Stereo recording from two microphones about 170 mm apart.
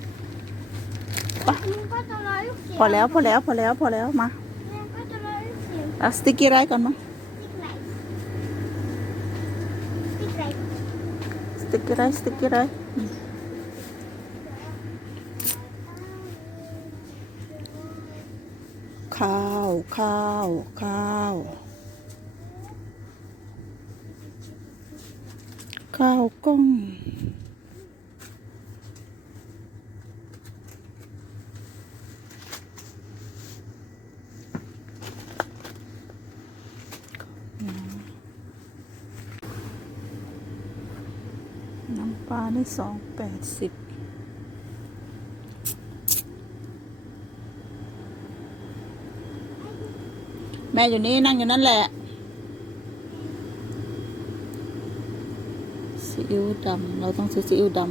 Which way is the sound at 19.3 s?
50° right (ahead or behind).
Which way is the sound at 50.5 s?
35° right (ahead or behind).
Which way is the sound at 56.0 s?
35° right (ahead or behind).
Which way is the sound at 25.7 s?
50° right (ahead or behind).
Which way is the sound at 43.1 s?
25° right (ahead or behind).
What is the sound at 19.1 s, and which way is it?
Music, 50° right (ahead or behind).